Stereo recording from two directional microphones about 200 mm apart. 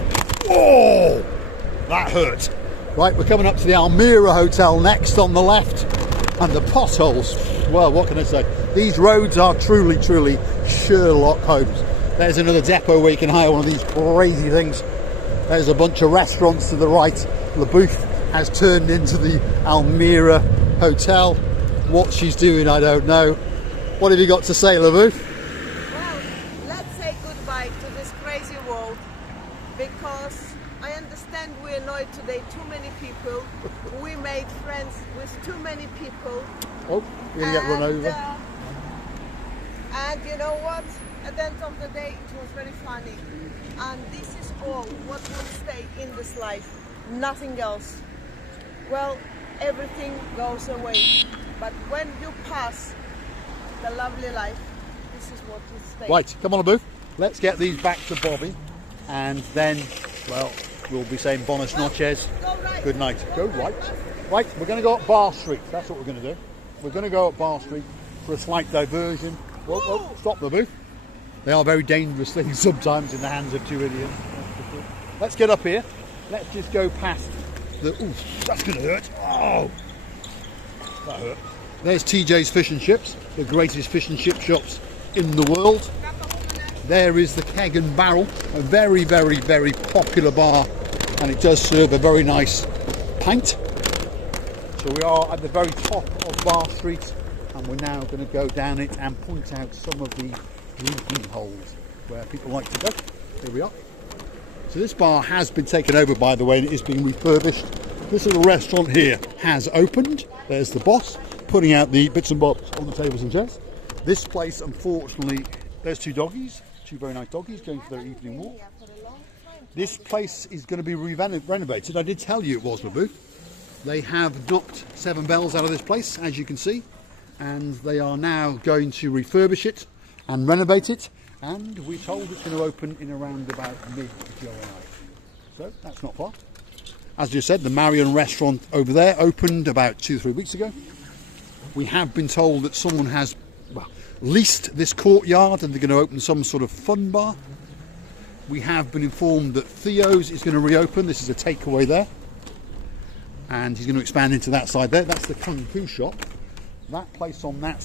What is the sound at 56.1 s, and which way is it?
Speech, 30° left (ahead or behind).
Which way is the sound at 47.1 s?
5° left (ahead or behind).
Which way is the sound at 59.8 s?
40° left (ahead or behind).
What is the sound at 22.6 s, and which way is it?
A man's voice, 25° left (ahead or behind).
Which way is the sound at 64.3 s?
10° right (ahead or behind).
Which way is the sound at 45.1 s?
Centre (ahead or behind).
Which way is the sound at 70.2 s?
15° right (ahead or behind).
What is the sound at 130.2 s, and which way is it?
Speech, 20° left (ahead or behind).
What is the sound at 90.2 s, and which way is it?
Speech, 55° left (ahead or behind).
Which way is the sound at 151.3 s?
45° left (ahead or behind).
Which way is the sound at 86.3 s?
35° left (ahead or behind).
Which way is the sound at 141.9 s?
45° left (ahead or behind).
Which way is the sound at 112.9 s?
25° left (ahead or behind).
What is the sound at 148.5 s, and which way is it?
Speech, 70° left (ahead or behind).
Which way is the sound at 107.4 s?
20° left (ahead or behind).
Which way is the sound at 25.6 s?
65° left (ahead or behind).